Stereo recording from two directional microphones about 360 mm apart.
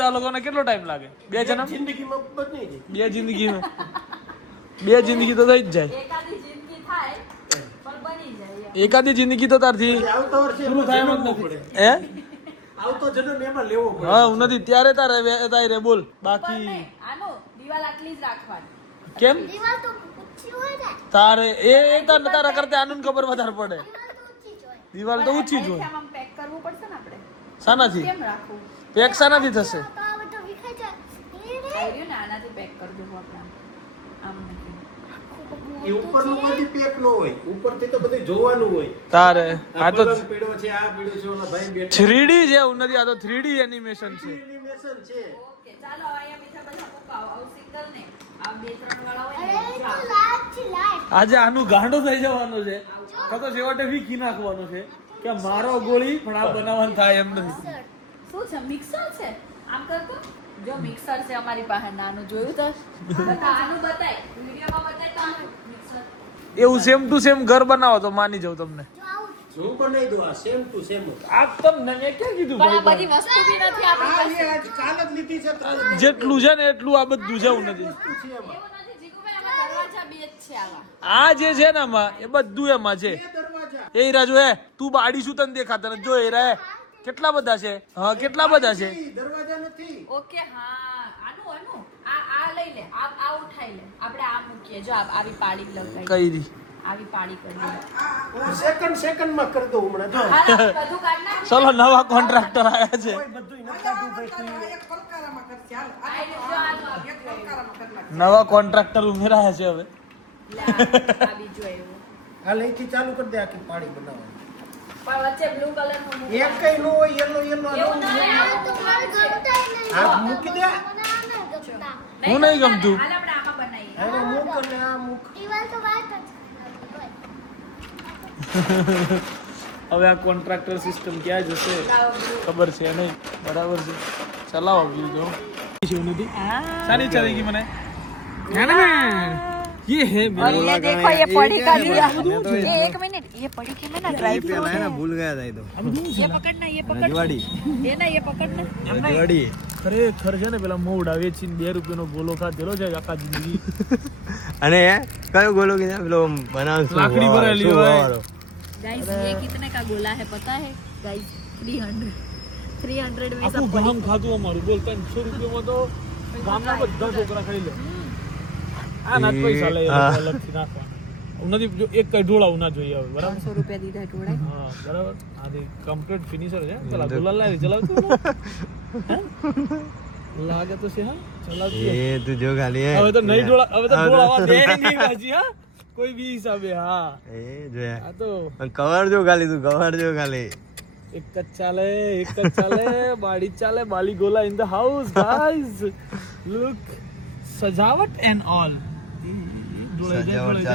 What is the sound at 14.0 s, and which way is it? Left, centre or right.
A man's voice, centre.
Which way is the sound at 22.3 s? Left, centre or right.
Centre.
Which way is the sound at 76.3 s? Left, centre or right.
Centre.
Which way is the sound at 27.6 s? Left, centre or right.
Centre.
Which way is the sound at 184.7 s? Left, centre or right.
Centre.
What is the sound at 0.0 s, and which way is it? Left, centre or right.
A man's voice, centre.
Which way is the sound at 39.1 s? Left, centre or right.
Centre.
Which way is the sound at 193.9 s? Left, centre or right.
Centre.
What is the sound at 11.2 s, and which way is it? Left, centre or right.
A man's voice, centre.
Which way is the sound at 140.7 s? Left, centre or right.
Centre.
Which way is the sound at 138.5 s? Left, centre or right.
Centre.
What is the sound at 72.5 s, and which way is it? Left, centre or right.
A woman's voice, centre.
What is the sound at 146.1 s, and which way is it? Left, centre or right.
Speech, centre.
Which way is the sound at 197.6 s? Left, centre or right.
Centre.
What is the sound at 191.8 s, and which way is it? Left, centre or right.
A man's voice, centre.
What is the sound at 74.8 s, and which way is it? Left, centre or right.
A woman's voice, right.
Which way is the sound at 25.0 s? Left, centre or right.
Centre.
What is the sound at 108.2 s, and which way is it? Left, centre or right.
A man's voice, centre.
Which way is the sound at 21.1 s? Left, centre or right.
Centre.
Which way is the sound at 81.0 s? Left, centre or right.
Centre.